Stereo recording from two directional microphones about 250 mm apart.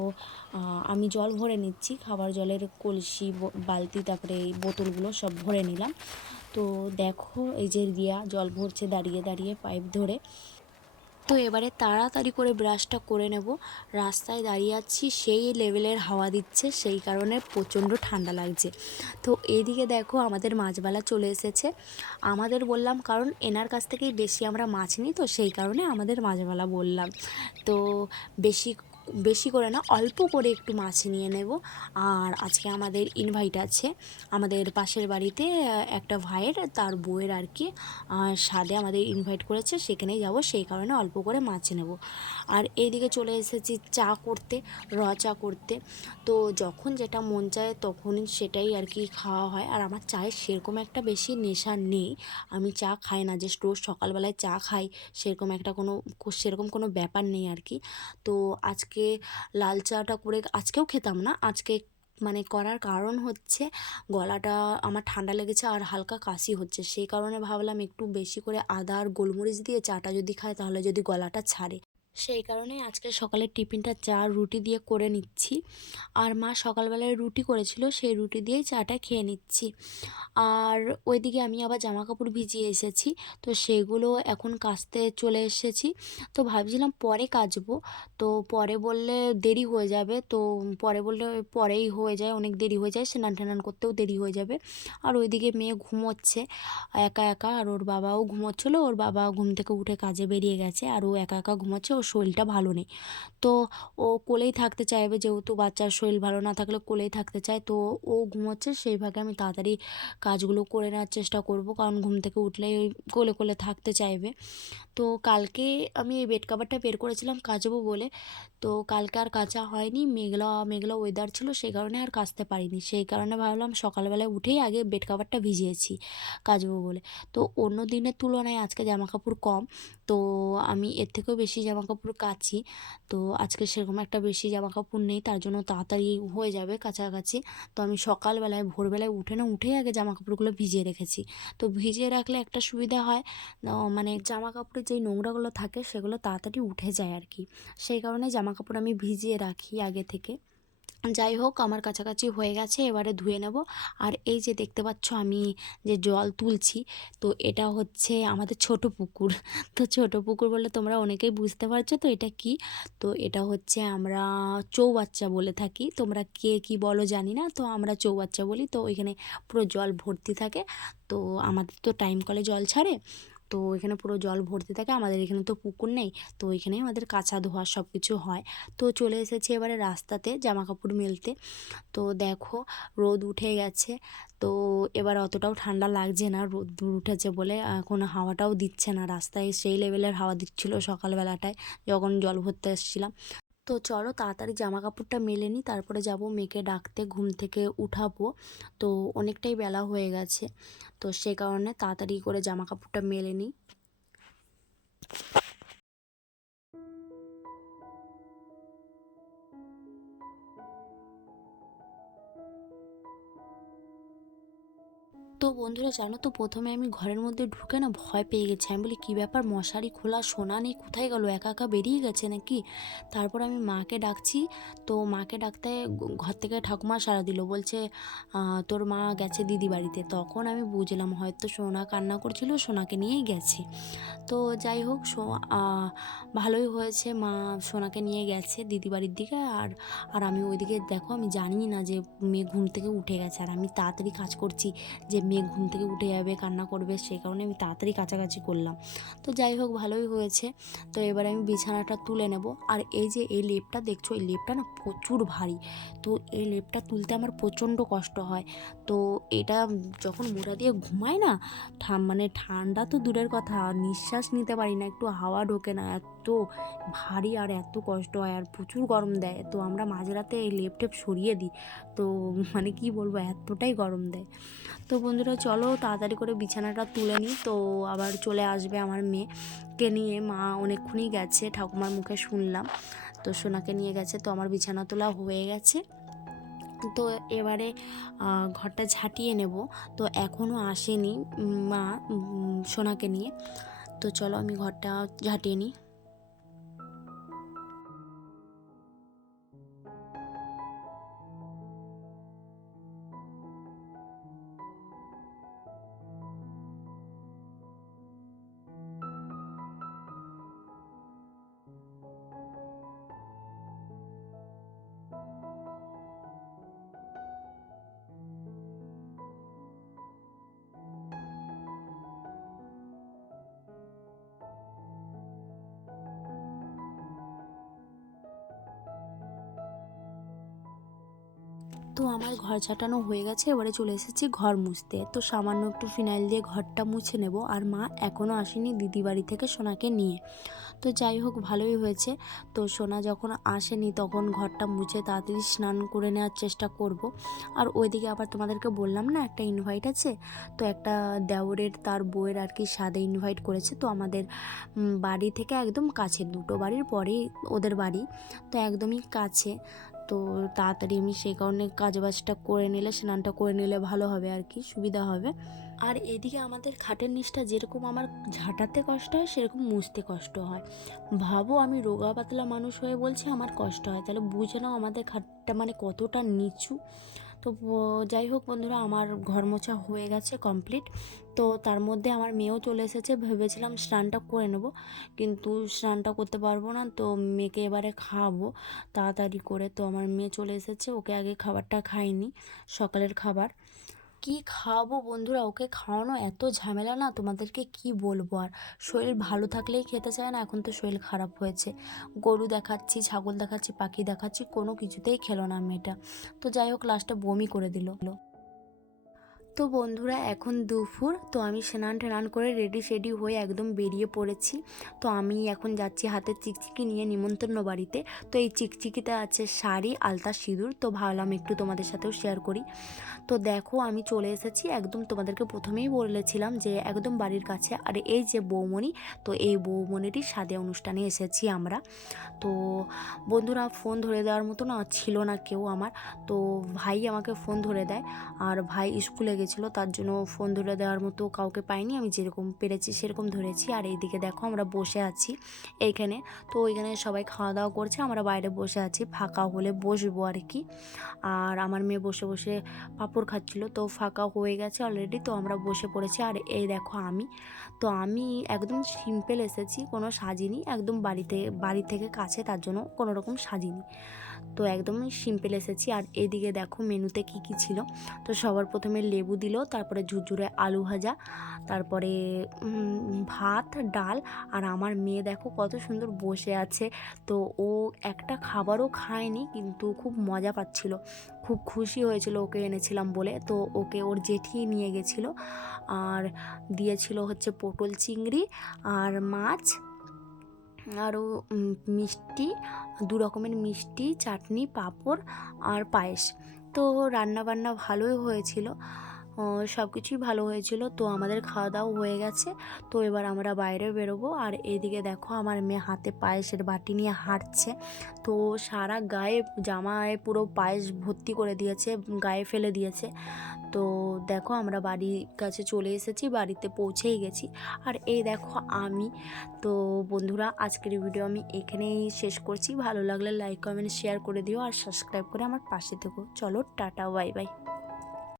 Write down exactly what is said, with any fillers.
আমি জল ভরে নিচ্ছি, খাবার জলের কলসি বালতি তারপরে এই বোতলগুলো সব ভরে নিলাম। তো দেখো এই যে রিয়া জল ভরছে দাঁড়িয়ে দাঁড়িয়ে পাইপ ধরে। তো এবারে তাড়াতাড়ি করে ব্রাশটা করে নেব। রাস্তায় দাঁড়িয়ে আছি, সেই লেভেলের হাওয়া দিচ্ছে, সেই কারণে প্রচণ্ড ঠান্ডা লাগছে। তো এইদিকে দেখো আমাদের মাছবালা চলে এসেছে। আমাদের বললাম কারণ এনার কাছ থেকেই বেশি আমরা মাছ নিই, তো সেই কারণে আমাদের মাছবালা বললাম। তো বেশি বেশি করে না, অল্প করে একটু মাছ নিয়ে নেব। আর আজকে আমাদের ইনভাইট আছে আমাদের পাশের বাড়িতে একটা ভাইয়ের, তার বউয়ের আর কি স্বাদে আমাদের ইনভাইট করেছে, সেখানেই যাব, সেই কারণে অল্প করে মাছ নেব। আর এইদিকে চলে এসেছি চা করতে, র চা করতে। তো যখন যেটা মন চায় তখন সেটাই আর কি খাওয়া হয়। আর আমার চায়ের সেরকম একটা বেশি নেশা নেই, আমি চা খাই না যে রোজ সকালবেলায় চা খাই, সেরকম একটা কোনো সেরকম কোনো ব্যাপার নেই আর কি। তো আজকে লাল চাটা করে আজকেও খেতাম না, আজকে মানে করার কারণ হচ্ছে গলাটা আমার ঠান্ডা লেগেছে আর হালকা কাশি হচ্ছে, সেই কারণে ভাবলাম একটু বেশি করে আদা আর গোলমরিচ দিয়ে চাটা যদি খাই তাহলে যদি গলাটা ছাড়ে, সেই কারণে আজকে সকালের টিফিনটা চা রুটি দিয়ে করে নিচ্ছি। আর মা সকালবেলায় রুটি করেছিল, সেই রুটি দিয়েই চাটা খেয়ে নিচ্ছি। আর ওইদিকে আমি আবার জামা কাপড় ভিজিয়ে এসেছি, তো সেগুলো এখন কাচতে চলে এসেছি। তো ভাবছিলাম পরে কাচবো, তো পরে বললে দেরি হয়ে যাবে, তো পরে বললে পরেই হয়ে যায়, অনেক দেরি হয়ে যায়, স্নান টান করতেও দেরি হয়ে যাবে। আর ওইদিকে মেয়ে ঘুমোচ্ছে একা একা, আর ওর বাবাও ঘুমোচ্ছিলো, ওর বাবা ঘুম থেকে উঠে কাজে বেরিয়ে গেছে, আর ও একা একা ঘুমোচ্ছে, ওর শরীরটা ভালো নেই। তো ও কোলেই থাকতে চাইবে, যেহেতু বাচ্চার শরীর ভালো না থাকলে কোলেই থাকতে চায়, তো ও ঘুমোচ্ছে, সেই ভাগে আমি তাড়াতাড়ি কাজগুলো করে নেওয়ার চেষ্টা করব, কারণ ঘুম থেকে উঠলেই ওই কোলে কোলে থাকতে চাইবে। তো কালকে আমি এই বেড কাভারটা বের করেছিলাম কাচবো বলে, তো কালকে আর কাচা হয়নি, মেঘলা মেঘলা ওয়েদার ছিল, সেই কারণে আর কাচতে পারিনি। সেই কারণে ভাবলাম সকালবেলায় উঠেই আগে বেড কাভারটা ভিজিয়েছি কাচবো বলে। তো অন্য দিনের তুলনায় আজকে জামা কাপড় কম, তো আমি এর থেকেও বেশি জামা কাপড় কাচি। তো আজকে সেরকম একটা বেশি জামা কাপড় নেই, তার জন্য তাড়াতাড়ি হয়ে যাবে কাছাকাছি। তো আমি সকালবেলায় ভোরবেলায় উঠে না উঠেই আগে জামা কাপড়গুলো ভিজিয়ে রেখেছি। তো ভিজিয়ে রাখলে একটা সুবিধা হয়, মানে জামা কাপড়ের যেই নোংরাগুলো থাকে সেগুলো তাড়াতাড়ি উঠে যায় আর কি, সেই কারণে জামা কাপড় আমি ভিজিয়ে রাখি আগে থেকে। যাই হোক, আমার কাছাকাছি হয়ে গেছে, এবারে ধুয়ে নেব। আর এই যে দেখতে পাচ্ছ আমি যে জল তুলছি, তো এটা হচ্ছে আমাদের ছোট পুকুর। তো ছোট পুকুর বললে তোমরা অনেকেই বুঝতে পারছো তো এটা কি। তো এটা হচ্ছে আমরা চৌবাচ্চা বলে থাকি, তোমরা কে কি বলো জানি না, তো আমরা চৌবাচ্চা বলি। তো ওইখানে পুরো জল ভর্তি থাকে, তো আমাদের তো টাইম কলে জল ছাড়ে, তো এখানে পুরো জল ভর্তি থাকে, আমাদের এখানে তো পুকুর নেই, তো এখানে আমাদের কাঁচা ধোয়া সব কিছু হয়। তো চলে এসেছি এবারে রাস্তাতে জামা কাপড় মেলতে। তো দেখো রোদ উঠে গেছে, তো এবার অতটাও ঠান্ডা লাগছে না, রোদ উঠেছে বলে এখন হাওয়াটাও দিচ্ছে না, রাস্তায় সেই লেভেলের হাওয়া দিচ্ছিলো সকালবেলাটায় যখন জল ভরতে এসেছিলাম। তো চলো তাড়াতাড়ি জামা কাপড়টা মেলে নিই, তারপরে যাব মেয়েকে ডাকতে, ঘুম থেকে উঠাবো। তো অনেকটাই বেলা হয়ে গেছে, তো সে কারণে তাড়াতাড়ি করে জামা কাপড়টা মেলে নিই। তো বন্ধুরা জানো তো, প্রথমে আমি ঘরের মধ্যে ঢুকে না ভয় পেয়ে গেছি, আমি বলি কী ব্যাপার, মশারি খোলা, শোনা নেই, কোথায় গেল, একা একা বেরিয়ে গেছে নাকি। তারপর আমি মাকে ডাকছি, তো মাকে ডাকতে ঘর থেকে ঠাকুমা সাড়া দিল, বলছে তোর মা গেছে দিদি বাড়িতে। তখন আমি বুঝলাম হয়তো সোনা কান্না করছিল, সোনাকে নিয়েই গেছে। তো যাই হোক, ভালোই হয়েছে, মা সোনাকে নিয়ে গেছে দিদি বাড়ির দিকে। আর আর আমি ওইদিকে দেখো, আমি জানি না যে মেয়ে ঘুম থেকে উঠে গেছে, আর আমি তাড়াতাড়ি কাজ করছি যে মেয়ে ঘুম থেকে উঠে যাবে, কান্না করবে, সেই কারণে আমি তাড়াতাড়ি কাছাকাছি করলাম। তো যাই হোক, ভালোই হয়েছে। তো এবারে আমি বিছানাটা তুলে নেব। আর এই যে এই লেপটা দেখছো, এই লেপটা না প্রচুর ভারী, তো এই লেপটা তুলতে আমার প্রচণ্ড কষ্ট হয়। তো এটা যখন মোটা দিয়ে ঘুমাই না, মানে ঠান্ডা তো দূরের কথা, নিঃশ্বাস নিতে পারি না, একটু হাওয়া ঢোকে না, এত ভারী আর এত কষ্ট হয়, আর প্রচুর গরম দেয়। তো আমরা মাঝরাতে এই লেপ টেপ সরিয়ে দিই, তো মানে কি বলবো, এতটাই গরম দেয়। তো বন্ধুরা চলো তাড়াতাড়ি করে বিছানাটা তুলে নিই, তো আবার চলে আসবে আমার মেয়েকে নিয়ে। মা অনেকক্ষণই গেছে, ঠাকুমার মুখে শুনলাম, তো সোনাকে নিয়ে গেছে। তো আমার বিছানা তোলা হয়ে গেছে, তো এবারে ঘরটা ঝাঁটিয়ে নেব। তো এখনও আসেনি মা সোনাকে নিয়ে, তো চলো আমি ঘরটা ঝাঁটিয়ে নিই। তো আমার ঘর ঝাঁটানো হয়ে গেছে, এবারে চলে এসেছি ঘর মুছতে। তো সামান্য একটু ফিনাইল দিয়ে ঘরটা মুছে নেব। আর মা এখনও আসেনি দিদি বাড়ি থেকে সোনাকে নিয়ে, তো যাই হোক ভালোই হয়েছে। তো সোনা যখন আসেনি তখন ঘরটা মুছে তাড়াতাড়ি স্নান করে নেওয়ার চেষ্টা করব। আর ওইদিকে আবার তোমাদেরকে বললাম না একটা ইনভাইট আছে, তো একটা দেওরের তার বউয়ের আর কি সাদে ইনভাইট করেছে। তো আমাদের বাড়ি থেকে একদম কাছে, দুটো বাড়ির পরেই ওদের বাড়ি, তো একদমই কাছে। তো তাড়াতাড়ি আমি সেই কারণে কাজবাজটা করে নিলে, স্নানটা করে নিলে ভালো হবে আর কি, সুবিধা হবে। আর এদিকে আমাদের খাটের নিচটা যেরকম আমার ঝাঁটাতে কষ্ট হয় সেরকম মুছতে কষ্ট হয়। ভাবো আমি রোগা পাতলা মানুষ হয়ে বলছি আমার কষ্ট হয়, তাহলে বুঝে নাও আমাদের খাটটা মানে কতটা নিচু। তো যাই হোক বন্ধুরা, আমার ঘর মোছা হয়ে গেছে কমপ্লিট। তো তার মধ্যে আমার মেয়েও চলে এসেছে, ভেবেছিলাম স্নানটা করে নেব, কিন্তু স্নানটা করতে পারবো না। তো মেয়েকে এবারে খাওয়াবো তাড়াতাড়ি করে। তো আমার মেয়ে চলে এসেছে, ওকে আগে খাবারটা খাইনি, সকালের খাবার কি খাওয়াবো বন্ধুরা, ওকে খাওয়ানো এত ঝামেলা না, তোমাদেরকে কি বলবো। আর শরীর ভালো থাকলেই খেতে চায় না, এখন তো শরীর খারাপ হয়েছে। গরু দেখাচ্ছি, ছাগল দেখাচ্ছি, পাখি দেখাচ্ছি, কোনো কিছুতেই খেলো না মেয়েটা। তো যাই হোক লাস্টে বমি করে দিল। তো বন্ধুরা এখন দুপুর, তো আমি স্নান টান করে রেডি সেডি হয়ে একদম বেরিয়ে পড়েছি। তো আমি এখন যাচ্ছি হাতে চিকচিকি নিয়ে নিমন্ত্রণ বাড়িতে। তো এই চিকচিকিতে আছে শাড়ি, আলতা, সিঁদুর, তো ভাবলাম একটু তোমাদের সাথেও শেয়ার করি। তো দেখো আমি চলে এসেছি একদম, তোমাদেরকে প্রথমেই বলেছিলাম যে একদম বাড়ির কাছে। আর এই যে বৌমণি, তো এই বৌমণিরই সাদে অনুষ্ঠানে এসেছি আমরা। তো বন্ধুরা ফোন ধরে দেওয়ার মতো না ছিল না কেউ আমার, তো ভাই আমাকে ফোন ধরে দেয়। আর ভাই স্কুলে গেছিলো, তার জন্য ফোন ধরে দেওয়ার মতো কাউকে পাইনি, আমি যেরকম পেরেছি সেরকম ধরেছি। আর এইদিকে দেখো আমরা বসে আছি এইখানে, তো ওইখানে সবাই খাওয়া দাওয়া করছে, আমরা বাইরে বসে আছি, ফাঁকা হলে বসবো আর কি। আর আমার মেয়ে বসে বসে পাঁপড় খাচ্ছিলো, তো ফাঁকা হয়ে গেছে অলরেডি, তো আমরা বসে পড়েছি। আর এই দেখো আমি, তো আমি একদম সিম্পল এসেছি, কোনো সাজিনি, একদম বাড়িতে বাড়ি থেকে কাছে, তার জন্য কোনো রকম সাজিনি, তো একদমই সিম্পল এসেছি। আর এদিকে দেখো মেনুতে কি কি ছিল। তো সবার প্রথমে লেবু দিল, তারপরে ঝুরঝুরে আলু ভাজা, তারপরে ভাত, ডাল। আর আমার মেয়ে দেখো কত সুন্দর বসে আছে, তো ও একটা খাবারও খায়নি, কিন্তু খুব মজা পাচ্ছিল, খুব খুশি হয়েছিল ওকে এনেছিলাম বলে। তো ওকে ওর জেঠি নিয়ে গেছিলো, আর দিয়েছিল হচ্ছে পটল চিংড়ি আর মাছ, আরও মিষ্টি, দু রকমের মিষ্টি, চাটনি, পাঁপড় আর পায়েস। তো রান্নাবান্না ভালোই হয়েছিল, সব কিছুই ভালো হয়েছিল। তো আমাদের খাওয়া দাওয়া হয়ে গেছে, তো এবার আমরা বাইরে বেরোবো। আর এদিকে দেখো আমার মেয়ে হাতে পায়েসের বাটি নিয়ে হাঁটছে, তো সারা গায়ে জামায় পুরো পায়েস ভর্তি করে দিয়েছে, গায়ে ফেলে দিয়েছে। তো দেখো আমরা বাড়ির কাছে চলে এসেছি, বাড়িতে পৌঁছেই গেছি। আর এই দেখো আমি, তো বন্ধুরা আজকের ভিডিও আমি এখানেই শেষ করছি। ভালো লাগলে লাইক, কমেন্ট, শেয়ার করে দিও, আর সাবস্ক্রাইব করে আমার পাশে থেকো। চলো টাটা, বাই বাই।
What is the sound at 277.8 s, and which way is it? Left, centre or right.
Speech, centre.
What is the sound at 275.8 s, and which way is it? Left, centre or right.
Speech, centre.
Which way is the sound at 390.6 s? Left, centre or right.
Left.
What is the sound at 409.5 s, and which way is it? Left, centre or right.
A woman's voice, centre.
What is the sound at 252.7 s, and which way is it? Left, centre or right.
Speech, centre.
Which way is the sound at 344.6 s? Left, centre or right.
Centre.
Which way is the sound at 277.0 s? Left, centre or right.
Centre.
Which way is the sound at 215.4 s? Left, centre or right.
Centre.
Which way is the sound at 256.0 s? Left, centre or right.
Left.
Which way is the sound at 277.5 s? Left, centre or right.
Left.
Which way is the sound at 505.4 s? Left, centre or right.
Centre.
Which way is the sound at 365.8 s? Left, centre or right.
Left.